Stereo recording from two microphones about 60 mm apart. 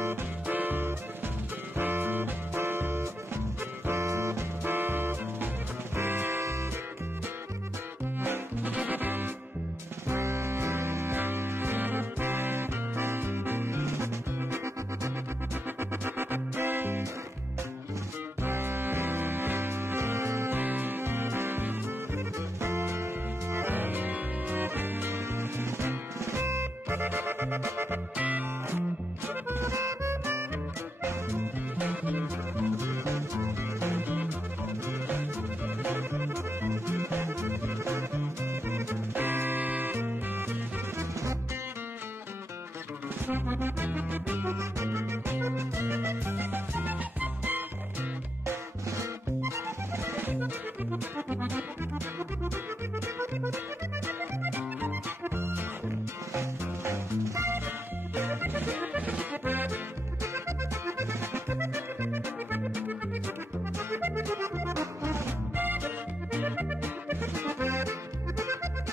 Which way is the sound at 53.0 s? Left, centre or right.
Right.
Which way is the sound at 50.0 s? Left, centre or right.
Right.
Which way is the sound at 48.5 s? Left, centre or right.
Right.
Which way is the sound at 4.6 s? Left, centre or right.
Right.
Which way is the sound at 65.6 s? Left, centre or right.
Right.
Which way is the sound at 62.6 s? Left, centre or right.
Right.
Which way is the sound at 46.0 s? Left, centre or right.
Right.